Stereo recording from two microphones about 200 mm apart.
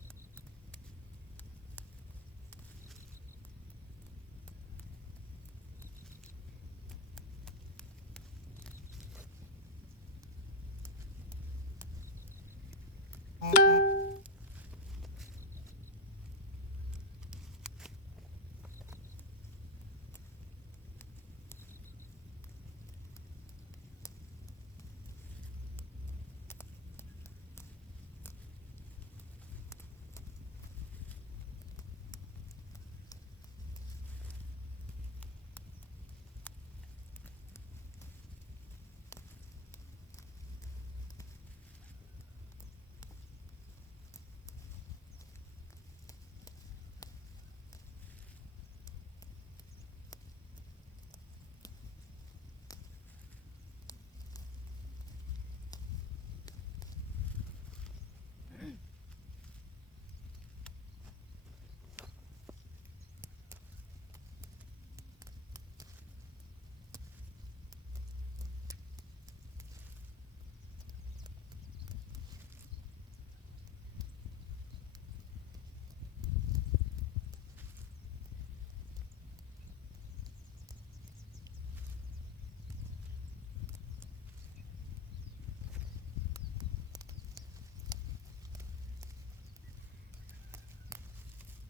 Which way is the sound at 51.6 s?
20° left (ahead or behind).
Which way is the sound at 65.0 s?
15° right (ahead or behind).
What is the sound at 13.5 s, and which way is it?
Music, 50° left (ahead or behind).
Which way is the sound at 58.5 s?
Centre (ahead or behind).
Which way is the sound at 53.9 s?
20° left (ahead or behind).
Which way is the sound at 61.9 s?
10° right (ahead or behind).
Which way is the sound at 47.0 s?
20° left (ahead or behind).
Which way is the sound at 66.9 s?
15° right (ahead or behind).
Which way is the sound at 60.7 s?
5° left (ahead or behind).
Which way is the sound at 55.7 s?
20° left (ahead or behind).